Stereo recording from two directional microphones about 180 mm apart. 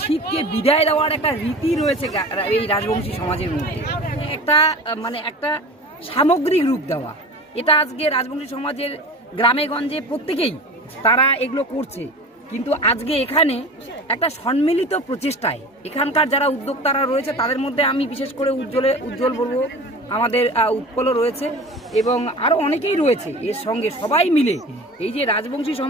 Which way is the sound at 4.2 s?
30° left (ahead or behind).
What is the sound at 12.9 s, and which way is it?
Speech, 35° left (ahead or behind).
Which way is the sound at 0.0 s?
35° left (ahead or behind).